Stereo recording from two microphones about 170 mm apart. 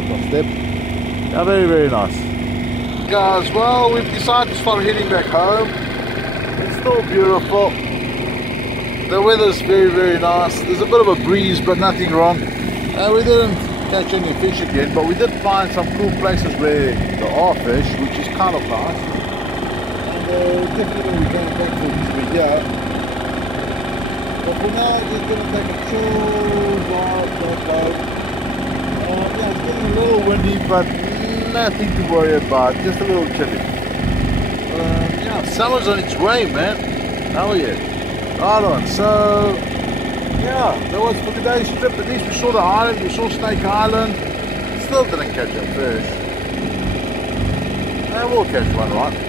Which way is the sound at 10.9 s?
5° right (ahead or behind).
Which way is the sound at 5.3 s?
20° left (ahead or behind).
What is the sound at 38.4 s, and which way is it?
Speech, 15° right (ahead or behind).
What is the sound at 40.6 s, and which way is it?
Speech, 15° right (ahead or behind).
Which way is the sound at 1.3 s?
15° right (ahead or behind).